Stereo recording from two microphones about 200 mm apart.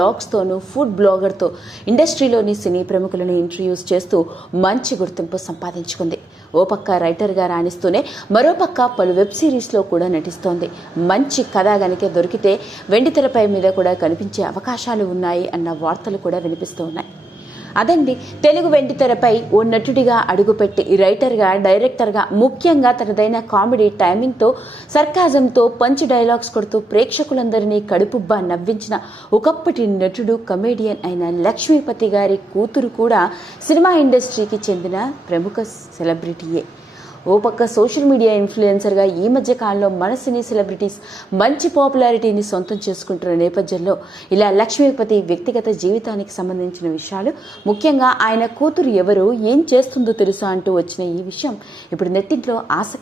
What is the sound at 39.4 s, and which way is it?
A woman's voice, 15° left (ahead or behind).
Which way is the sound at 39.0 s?
Centre (ahead or behind).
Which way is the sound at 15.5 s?
15° left (ahead or behind).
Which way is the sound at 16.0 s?
5° right (ahead or behind).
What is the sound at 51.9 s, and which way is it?
A woman's voice, 10° left (ahead or behind).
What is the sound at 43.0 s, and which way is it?
A woman's voice, 15° left (ahead or behind).